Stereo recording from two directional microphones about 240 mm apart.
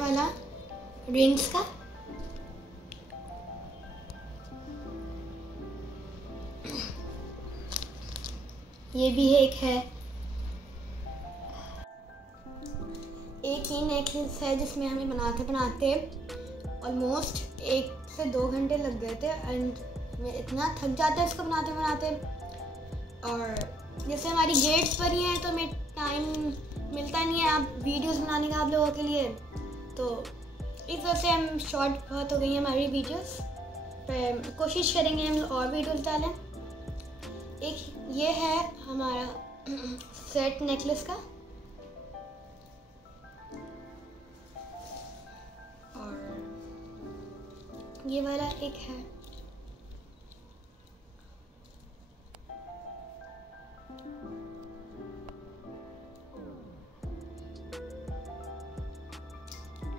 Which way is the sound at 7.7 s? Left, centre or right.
Right.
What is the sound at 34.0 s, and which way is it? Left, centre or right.
A child's voice, centre.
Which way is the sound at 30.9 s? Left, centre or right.
Centre.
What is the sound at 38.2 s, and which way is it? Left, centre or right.
A child's voice, centre.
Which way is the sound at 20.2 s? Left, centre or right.
Centre.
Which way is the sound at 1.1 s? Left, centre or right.
Centre.